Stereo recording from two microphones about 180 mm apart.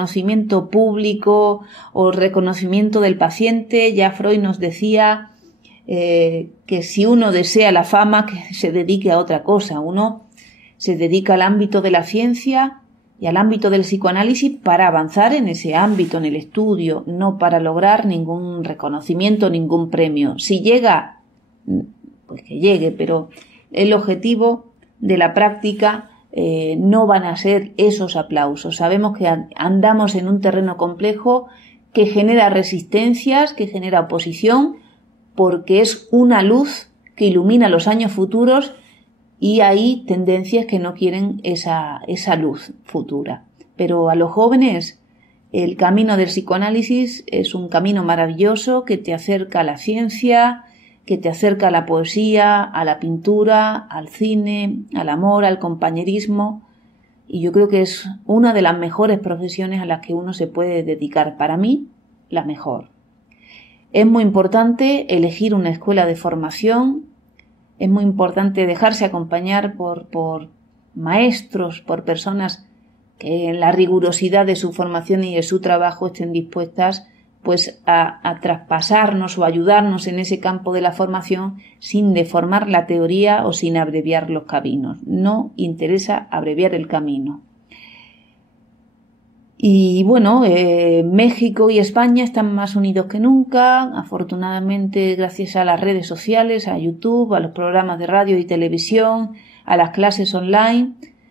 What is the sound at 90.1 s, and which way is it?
Speech, 30° right (ahead or behind).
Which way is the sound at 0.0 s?
30° right (ahead or behind).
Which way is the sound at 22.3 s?
35° right (ahead or behind).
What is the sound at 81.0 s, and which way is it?
Speech, 30° right (ahead or behind).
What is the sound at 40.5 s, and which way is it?
Speech, 30° right (ahead or behind).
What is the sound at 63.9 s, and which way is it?
Speech, 35° right (ahead or behind).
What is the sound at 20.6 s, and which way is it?
Speech, 30° right (ahead or behind).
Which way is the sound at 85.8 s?
40° right (ahead or behind).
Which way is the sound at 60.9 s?
35° right (ahead or behind).